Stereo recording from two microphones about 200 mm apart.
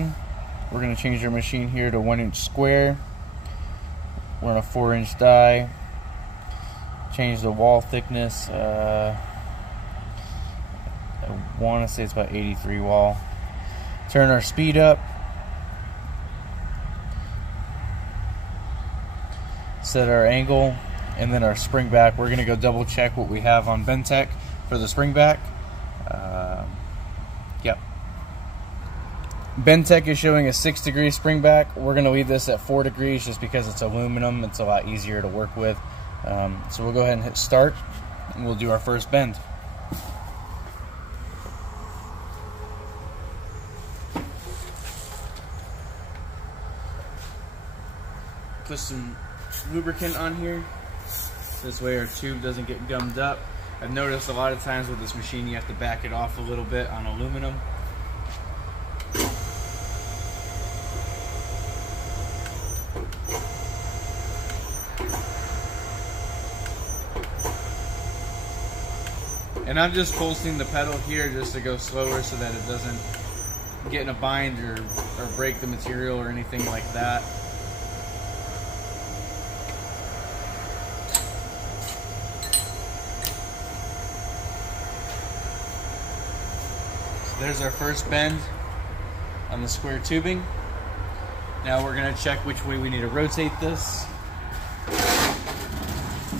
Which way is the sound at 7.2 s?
45° right (ahead or behind).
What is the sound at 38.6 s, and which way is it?
Speech, 60° right (ahead or behind).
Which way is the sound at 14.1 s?
45° right (ahead or behind).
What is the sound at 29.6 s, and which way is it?
Speech, 50° right (ahead or behind).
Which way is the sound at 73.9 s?
5° left (ahead or behind).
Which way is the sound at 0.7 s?
45° right (ahead or behind).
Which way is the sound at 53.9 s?
5° left (ahead or behind).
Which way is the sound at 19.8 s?
45° right (ahead or behind).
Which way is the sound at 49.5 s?
Centre (ahead or behind).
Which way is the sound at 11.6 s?
40° right (ahead or behind).